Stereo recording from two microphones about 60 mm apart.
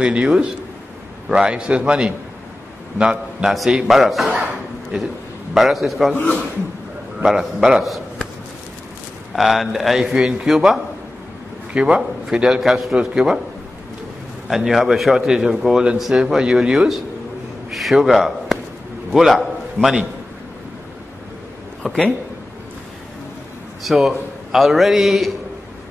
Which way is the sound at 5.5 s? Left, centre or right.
Centre.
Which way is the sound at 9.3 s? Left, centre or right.
Centre.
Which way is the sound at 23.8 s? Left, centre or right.
Centre.